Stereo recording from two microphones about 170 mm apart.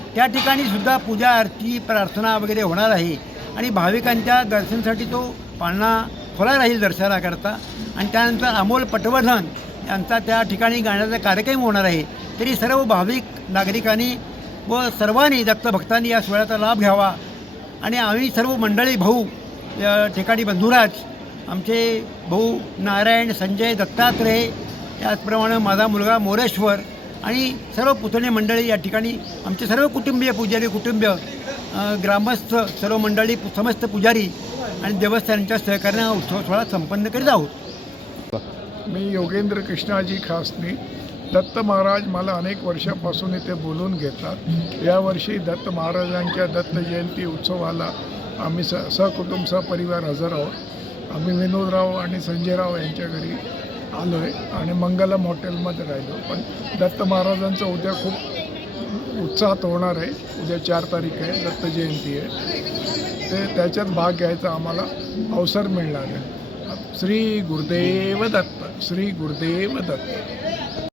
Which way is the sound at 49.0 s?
5° right (ahead or behind).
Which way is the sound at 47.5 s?
5° right (ahead or behind).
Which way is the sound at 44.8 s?
5° right (ahead or behind).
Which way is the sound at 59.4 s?
5° right (ahead or behind).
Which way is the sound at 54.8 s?
5° right (ahead or behind).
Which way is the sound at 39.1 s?
5° right (ahead or behind).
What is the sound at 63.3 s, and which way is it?
Speech, centre (ahead or behind).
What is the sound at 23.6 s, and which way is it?
A man's voice, 5° left (ahead or behind).